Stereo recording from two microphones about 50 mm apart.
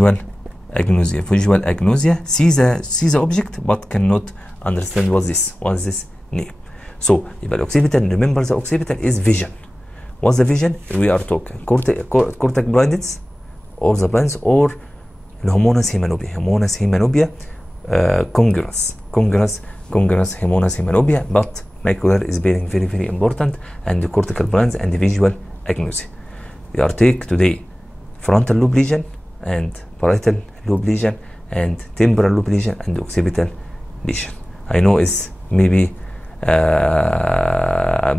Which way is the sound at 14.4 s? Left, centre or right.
Left.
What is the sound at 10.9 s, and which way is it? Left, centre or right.
Speech, left.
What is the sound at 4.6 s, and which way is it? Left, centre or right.
Speech, left.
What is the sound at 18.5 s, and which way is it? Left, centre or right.
Speech, centre.